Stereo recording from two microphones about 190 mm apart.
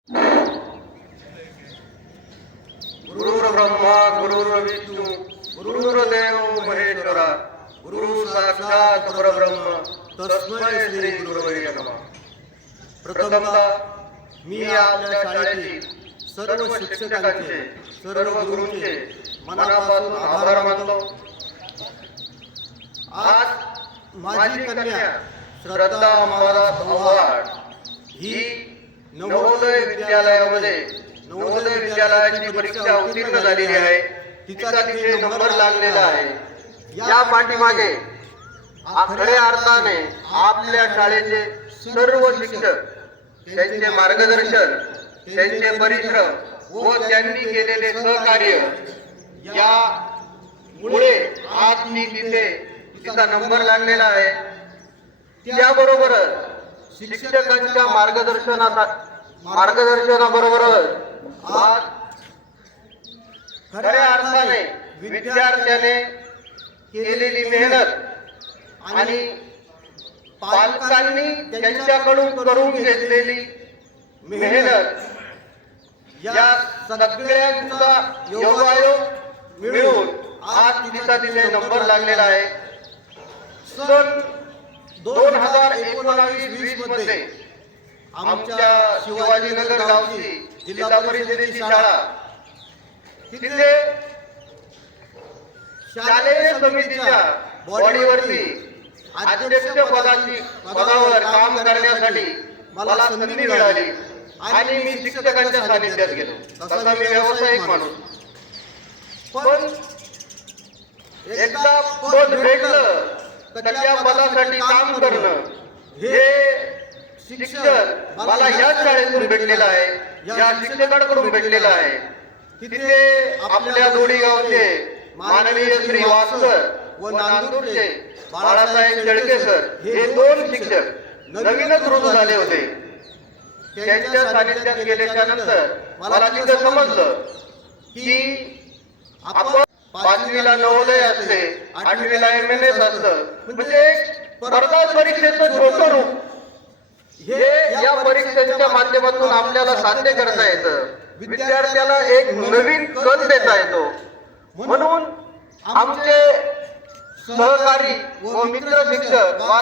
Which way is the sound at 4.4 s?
55° left (ahead or behind).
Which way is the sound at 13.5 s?
55° left (ahead or behind).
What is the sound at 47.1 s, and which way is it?
A man's voice, 55° right (ahead or behind).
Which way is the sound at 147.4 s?
30° left (ahead or behind).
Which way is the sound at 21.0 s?
55° right (ahead or behind).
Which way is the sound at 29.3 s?
50° left (ahead or behind).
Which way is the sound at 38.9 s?
15° right (ahead or behind).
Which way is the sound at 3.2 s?
55° left (ahead or behind).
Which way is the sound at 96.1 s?
45° left (ahead or behind).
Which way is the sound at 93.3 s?
45° left (ahead or behind).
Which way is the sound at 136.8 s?
45° left (ahead or behind).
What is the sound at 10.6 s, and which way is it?
A man's voice, 50° left (ahead or behind).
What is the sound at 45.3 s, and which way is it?
Speech, 35° right (ahead or behind).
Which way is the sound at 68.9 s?
40° left (ahead or behind).